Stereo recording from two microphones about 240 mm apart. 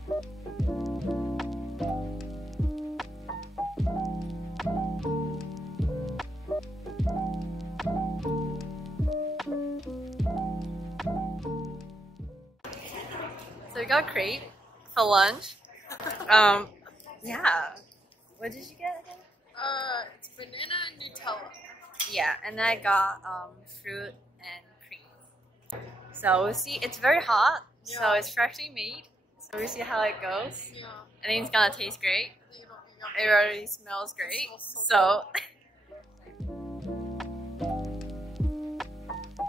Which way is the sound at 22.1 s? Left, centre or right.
Centre.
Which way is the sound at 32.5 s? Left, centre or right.
Centre.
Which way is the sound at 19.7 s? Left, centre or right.
Centre.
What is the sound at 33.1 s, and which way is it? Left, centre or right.
A woman's voice, centre.